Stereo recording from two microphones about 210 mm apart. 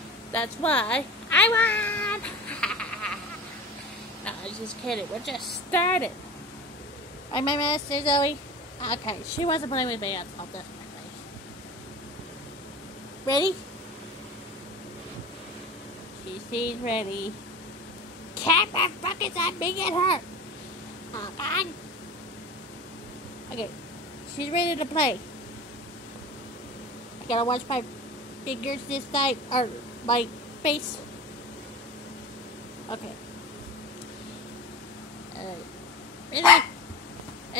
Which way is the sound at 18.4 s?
20° left (ahead or behind).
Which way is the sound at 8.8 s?
25° left (ahead or behind).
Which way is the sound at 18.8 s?
20° left (ahead or behind).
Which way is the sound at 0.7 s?
5° left (ahead or behind).